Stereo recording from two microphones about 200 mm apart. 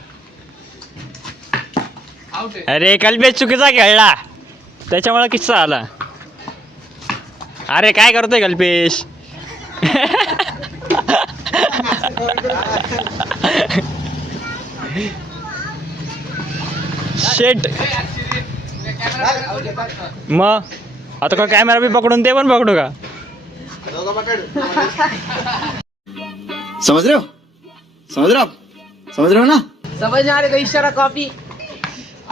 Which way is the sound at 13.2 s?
Centre (ahead or behind).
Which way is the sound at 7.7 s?
5° left (ahead or behind).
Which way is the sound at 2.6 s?
5° left (ahead or behind).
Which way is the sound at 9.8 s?
Centre (ahead or behind).